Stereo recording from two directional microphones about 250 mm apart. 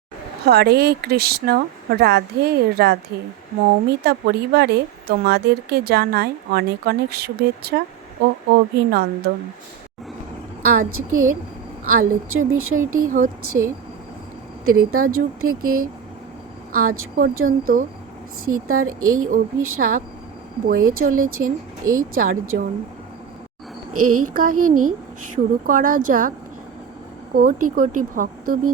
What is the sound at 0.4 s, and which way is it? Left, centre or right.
Speech, right.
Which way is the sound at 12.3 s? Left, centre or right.
Right.